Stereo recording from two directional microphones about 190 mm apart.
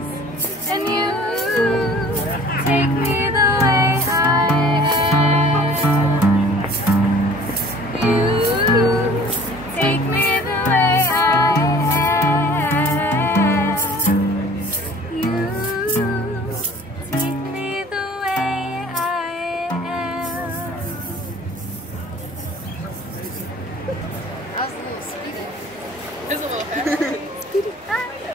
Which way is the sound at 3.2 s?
15° right (ahead or behind).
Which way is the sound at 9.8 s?
5° left (ahead or behind).